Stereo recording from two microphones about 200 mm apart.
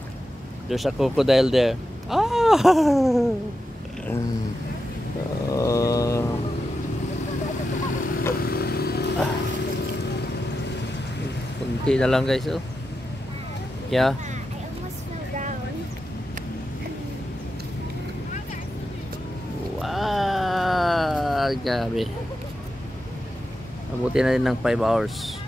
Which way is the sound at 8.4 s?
50° left (ahead or behind).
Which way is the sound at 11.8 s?
5° left (ahead or behind).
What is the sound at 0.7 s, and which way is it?
Speech, centre (ahead or behind).